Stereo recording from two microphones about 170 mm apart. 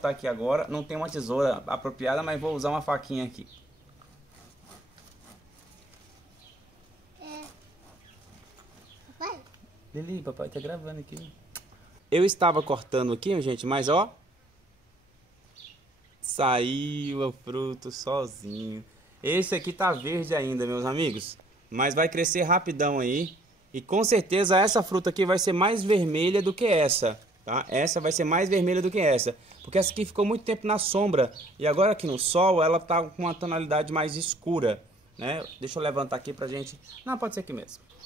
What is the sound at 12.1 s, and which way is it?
Speech, 30° right (ahead or behind).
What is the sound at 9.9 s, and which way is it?
Speech, 15° right (ahead or behind).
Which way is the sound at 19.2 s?
10° right (ahead or behind).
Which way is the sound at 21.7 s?
50° right (ahead or behind).